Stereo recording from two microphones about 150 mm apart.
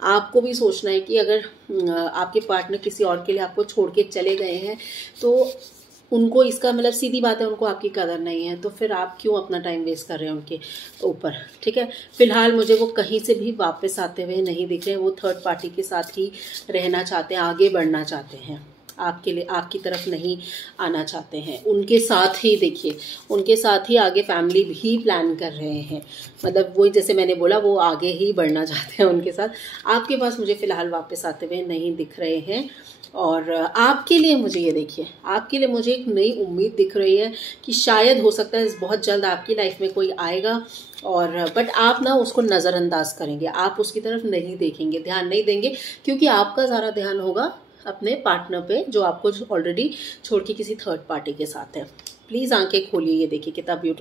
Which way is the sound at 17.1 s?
20° left (ahead or behind).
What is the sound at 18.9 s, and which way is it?
A woman's voice, 15° left (ahead or behind).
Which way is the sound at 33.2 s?
15° left (ahead or behind).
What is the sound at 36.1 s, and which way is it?
A woman's voice, 15° left (ahead or behind).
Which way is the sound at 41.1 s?
20° left (ahead or behind).